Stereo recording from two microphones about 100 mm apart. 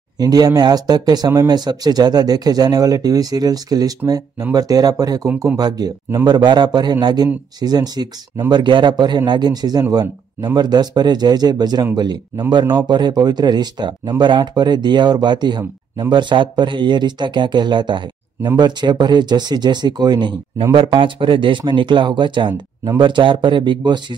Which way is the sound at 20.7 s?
60° right (ahead or behind).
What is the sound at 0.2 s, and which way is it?
A man's voice, 40° right (ahead or behind).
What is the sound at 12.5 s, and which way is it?
Speech, 45° right (ahead or behind).